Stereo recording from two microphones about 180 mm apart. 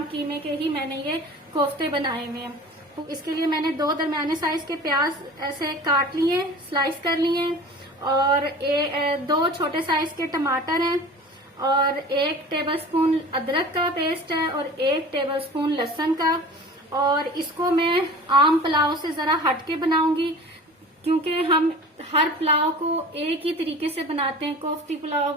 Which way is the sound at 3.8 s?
20° right (ahead or behind).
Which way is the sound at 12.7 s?
30° right (ahead or behind).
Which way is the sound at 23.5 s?
35° right (ahead or behind).